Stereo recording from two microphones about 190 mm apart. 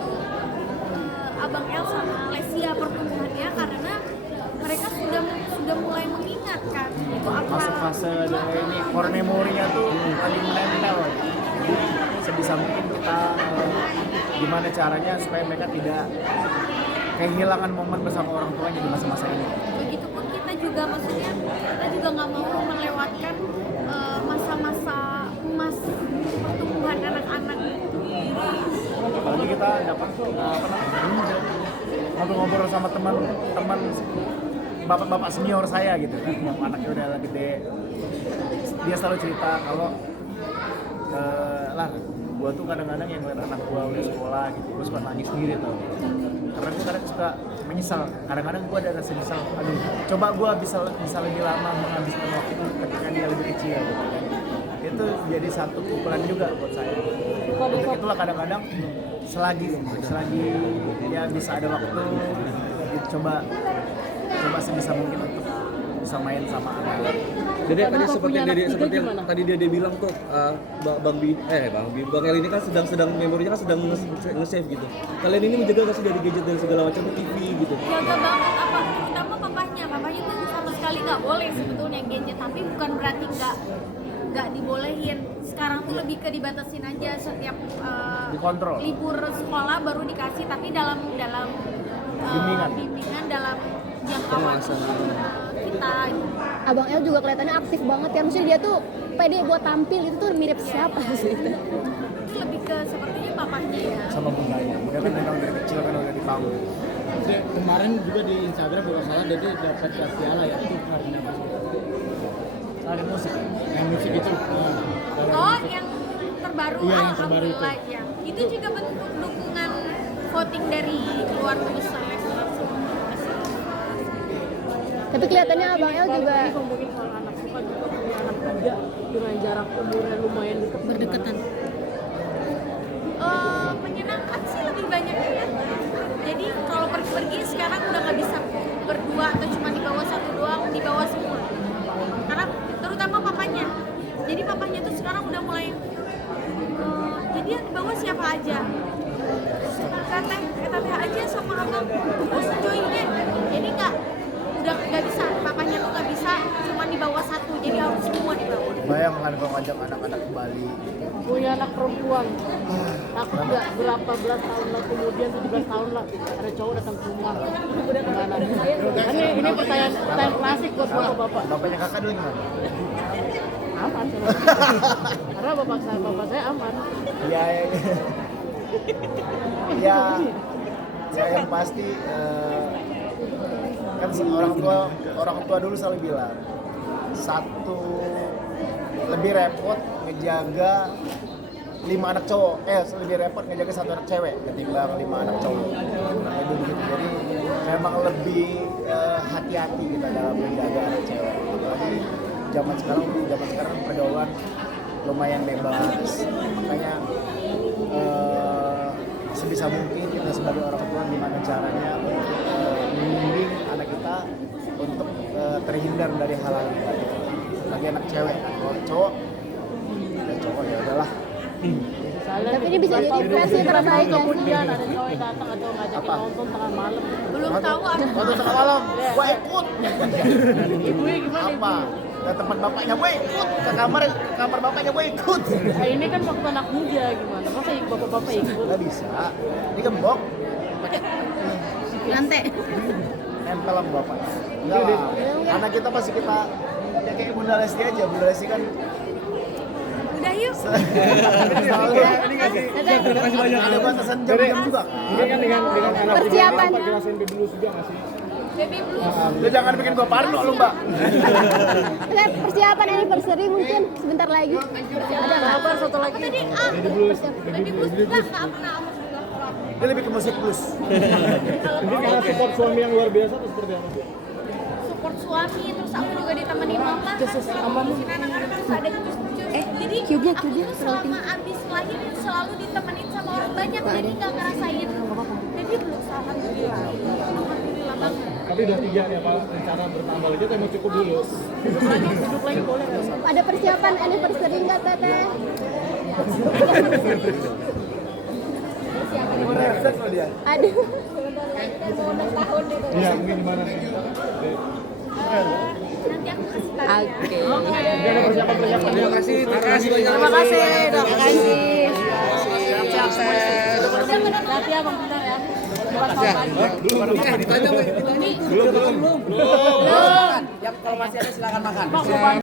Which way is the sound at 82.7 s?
10° left (ahead or behind).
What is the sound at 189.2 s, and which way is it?
A man's voice, 20° right (ahead or behind).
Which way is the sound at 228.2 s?
15° right (ahead or behind).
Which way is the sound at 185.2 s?
20° right (ahead or behind).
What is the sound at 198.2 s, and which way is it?
A man's voice, 20° right (ahead or behind).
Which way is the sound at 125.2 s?
65° right (ahead or behind).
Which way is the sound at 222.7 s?
65° right (ahead or behind).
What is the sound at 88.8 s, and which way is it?
A woman's voice, 10° left (ahead or behind).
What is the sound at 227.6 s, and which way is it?
Chatter, 5° left (ahead or behind).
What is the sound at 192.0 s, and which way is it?
A man's voice, 20° right (ahead or behind).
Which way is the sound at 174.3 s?
15° right (ahead or behind).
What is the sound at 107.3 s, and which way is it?
Speech, 60° left (ahead or behind).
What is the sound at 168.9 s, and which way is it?
Speech, 40° right (ahead or behind).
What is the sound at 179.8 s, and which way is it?
A man's voice, 20° right (ahead or behind).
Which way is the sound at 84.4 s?
10° left (ahead or behind).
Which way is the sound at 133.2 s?
5° left (ahead or behind).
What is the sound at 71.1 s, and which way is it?
Speech, 55° left (ahead or behind).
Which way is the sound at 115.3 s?
5° left (ahead or behind).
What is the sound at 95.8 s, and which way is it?
A woman's voice, 10° left (ahead or behind).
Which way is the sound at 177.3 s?
15° right (ahead or behind).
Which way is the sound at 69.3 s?
55° left (ahead or behind).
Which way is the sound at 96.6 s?
60° right (ahead or behind).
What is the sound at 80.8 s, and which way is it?
A woman's voice, 10° left (ahead or behind).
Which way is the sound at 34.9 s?
10° right (ahead or behind).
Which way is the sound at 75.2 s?
55° left (ahead or behind).